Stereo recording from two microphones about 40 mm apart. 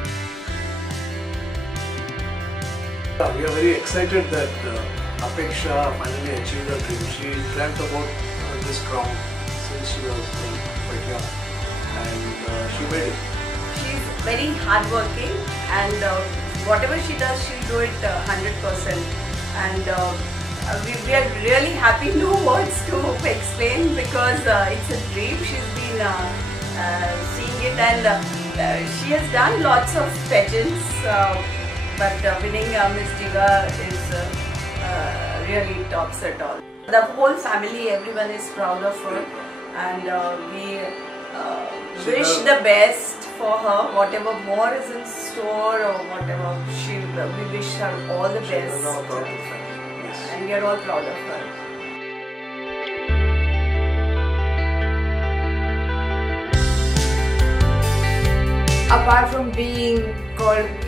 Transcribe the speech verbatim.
We are very excited that uh, Apeksha finally achieved her dream. She dreamt about uh, this crown since she was uh, quite young, and uh, she made it. She's very hardworking, and uh, whatever she does, she'll do it uh, one hundred percent. And uh, we, we are really happy. No words to explain because uh, it's a dream. She's been uh, uh, seeing it, and uh, uh, she has done lots of pageants. Uh, But uh, winning uh, Miss Diva is uh, uh, really tops it all. The whole family, everyone is proud of her, and uh, we uh, wish the best for her. Whatever more is in store or whatever, she uh, we wish her all the best, and we are all proud of her. Apart from being called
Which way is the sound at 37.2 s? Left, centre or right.
Right.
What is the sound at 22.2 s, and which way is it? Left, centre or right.
Speech, centre.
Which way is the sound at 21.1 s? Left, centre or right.
Right.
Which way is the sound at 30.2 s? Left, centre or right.
Centre.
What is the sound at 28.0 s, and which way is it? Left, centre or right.
Speech, centre.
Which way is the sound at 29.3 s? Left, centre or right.
Centre.